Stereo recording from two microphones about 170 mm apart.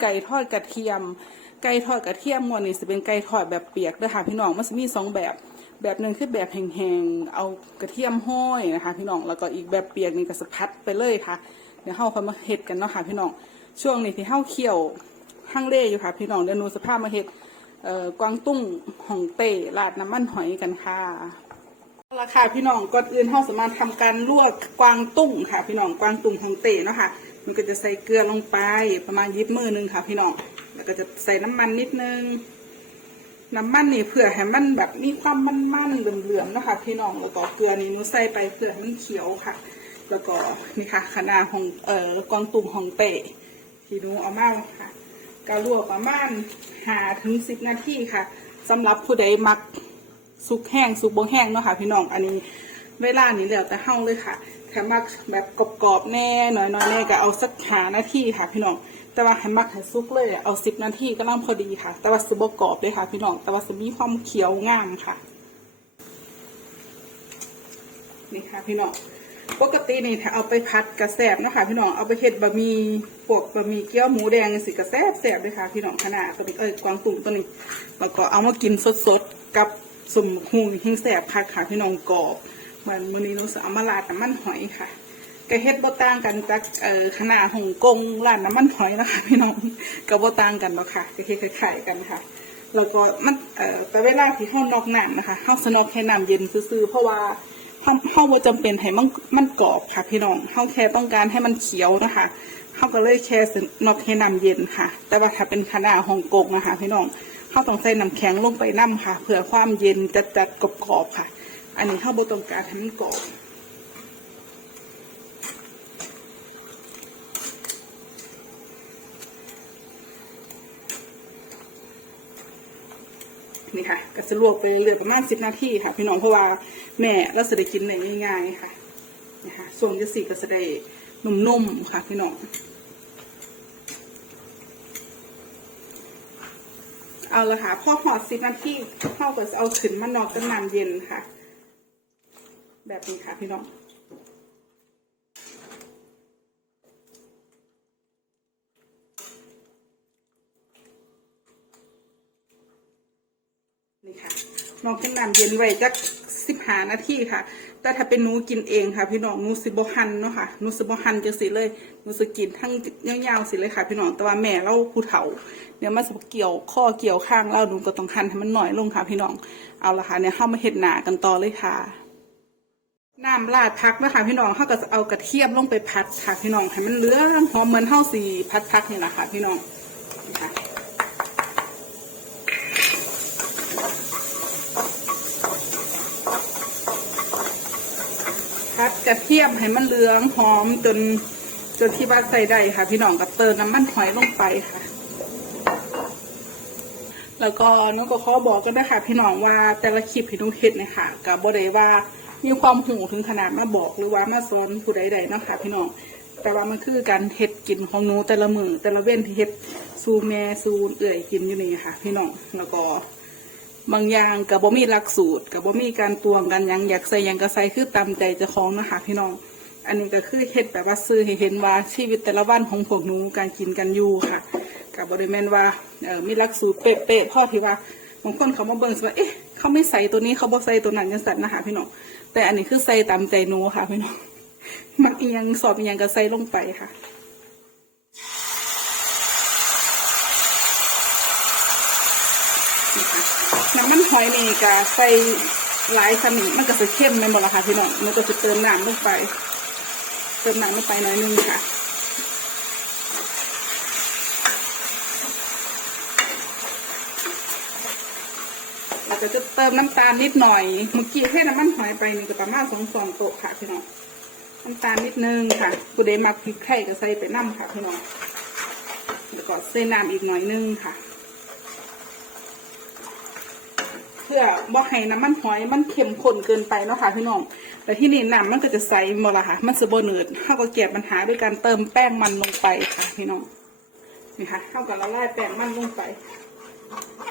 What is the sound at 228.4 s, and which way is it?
A woman's voice, 70° right (ahead or behind).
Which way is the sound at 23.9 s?
50° right (ahead or behind).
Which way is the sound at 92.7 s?
65° right (ahead or behind).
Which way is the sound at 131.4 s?
70° right (ahead or behind).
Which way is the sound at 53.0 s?
60° right (ahead or behind).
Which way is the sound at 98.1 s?
50° right (ahead or behind).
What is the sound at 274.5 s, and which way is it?
A woman's voice, 60° right (ahead or behind).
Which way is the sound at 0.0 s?
30° left (ahead or behind).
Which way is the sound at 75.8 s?
55° right (ahead or behind).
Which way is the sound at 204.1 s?
65° right (ahead or behind).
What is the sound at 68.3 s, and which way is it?
Speech, 50° right (ahead or behind).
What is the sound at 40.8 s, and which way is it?
A woman's voice, 75° right (ahead or behind).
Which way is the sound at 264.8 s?
55° right (ahead or behind).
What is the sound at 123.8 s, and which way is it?
Speech, 60° right (ahead or behind).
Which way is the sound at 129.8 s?
55° right (ahead or behind).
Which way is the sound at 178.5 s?
60° right (ahead or behind).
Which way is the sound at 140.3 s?
55° right (ahead or behind).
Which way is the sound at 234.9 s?
60° right (ahead or behind).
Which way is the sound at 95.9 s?
55° right (ahead or behind).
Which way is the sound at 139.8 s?
75° right (ahead or behind).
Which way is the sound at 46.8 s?
60° right (ahead or behind).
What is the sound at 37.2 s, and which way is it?
Speech, 40° right (ahead or behind).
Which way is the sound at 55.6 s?
40° right (ahead or behind).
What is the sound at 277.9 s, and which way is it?
A woman's voice, 55° right (ahead or behind).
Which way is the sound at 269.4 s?
55° right (ahead or behind).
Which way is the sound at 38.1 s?
60° right (ahead or behind).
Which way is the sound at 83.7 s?
65° right (ahead or behind).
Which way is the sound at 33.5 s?
60° right (ahead or behind).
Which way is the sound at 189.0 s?
75° right (ahead or behind).